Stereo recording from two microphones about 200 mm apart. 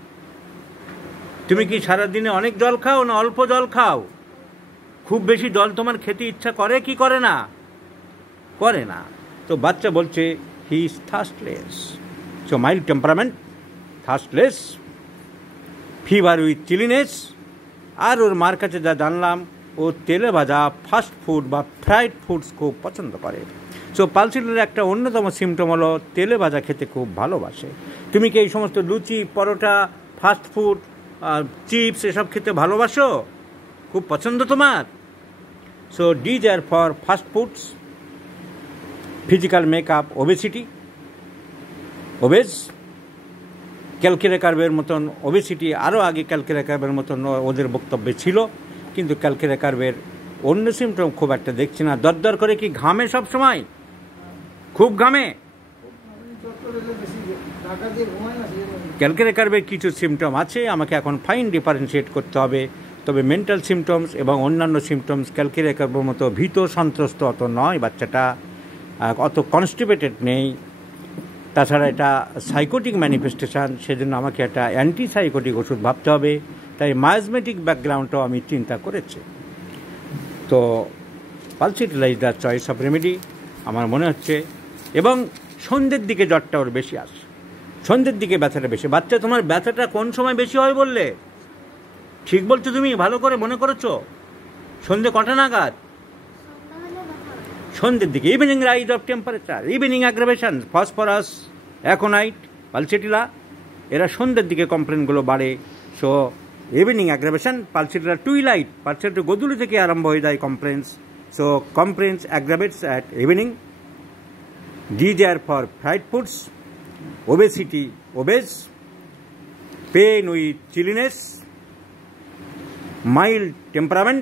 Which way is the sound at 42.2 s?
5° left (ahead or behind).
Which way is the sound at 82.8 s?
Centre (ahead or behind).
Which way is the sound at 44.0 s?
5° left (ahead or behind).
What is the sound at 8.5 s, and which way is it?
A man's voice, 10° right (ahead or behind).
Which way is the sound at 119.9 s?
10° right (ahead or behind).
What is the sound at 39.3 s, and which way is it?
A man's voice, 5° left (ahead or behind).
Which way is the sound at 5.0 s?
5° right (ahead or behind).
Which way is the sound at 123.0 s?
15° right (ahead or behind).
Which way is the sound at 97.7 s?
Centre (ahead or behind).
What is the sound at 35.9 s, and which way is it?
A man's voice, centre (ahead or behind).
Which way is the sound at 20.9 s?
Centre (ahead or behind).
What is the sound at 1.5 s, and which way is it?
A man's voice, centre (ahead or behind).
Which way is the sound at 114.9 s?
15° right (ahead or behind).